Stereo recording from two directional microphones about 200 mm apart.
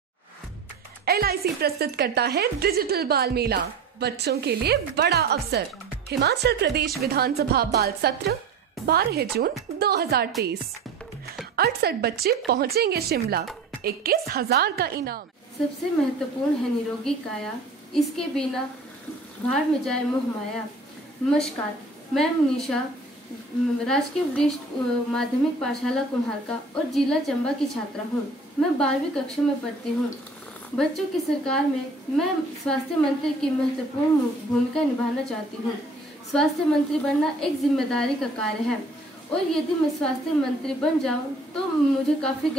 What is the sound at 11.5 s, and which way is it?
A woman's voice, 50° right (ahead or behind).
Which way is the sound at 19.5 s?
5° left (ahead or behind).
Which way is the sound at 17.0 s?
5° left (ahead or behind).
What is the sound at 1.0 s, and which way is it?
A woman's voice, 50° right (ahead or behind).